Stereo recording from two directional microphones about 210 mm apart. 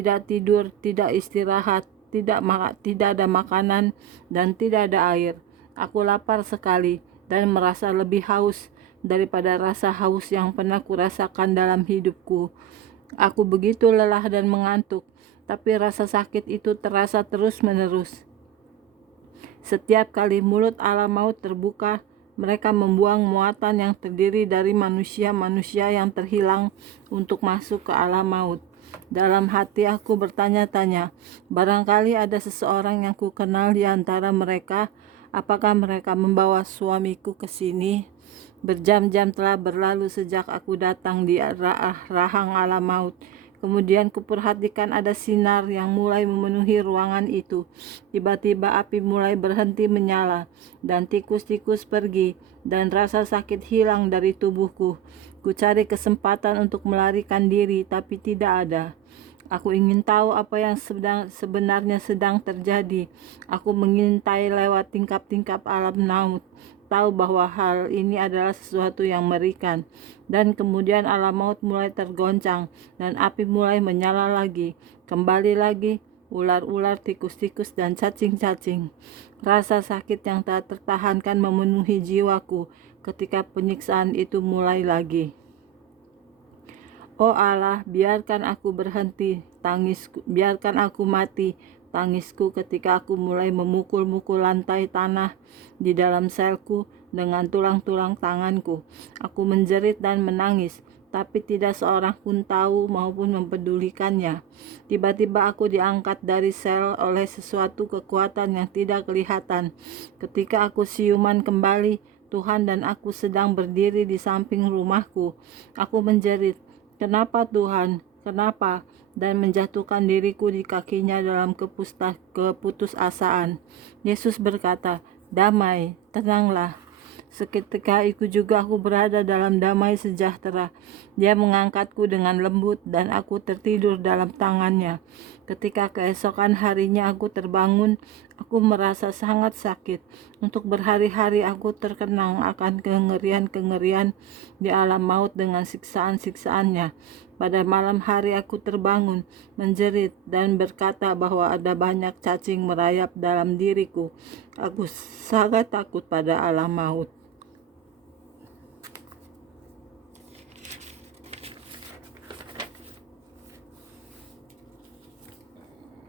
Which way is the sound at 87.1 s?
40° right (ahead or behind).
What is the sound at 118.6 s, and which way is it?
Speech, 35° right (ahead or behind).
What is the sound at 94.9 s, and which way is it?
Speech, 40° right (ahead or behind).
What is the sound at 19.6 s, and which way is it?
A woman's voice, 40° right (ahead or behind).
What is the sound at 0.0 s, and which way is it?
A woman's voice, 40° right (ahead or behind).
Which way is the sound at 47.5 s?
45° right (ahead or behind).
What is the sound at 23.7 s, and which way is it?
Speech, 40° right (ahead or behind).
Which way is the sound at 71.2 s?
40° right (ahead or behind).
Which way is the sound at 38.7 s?
45° right (ahead or behind).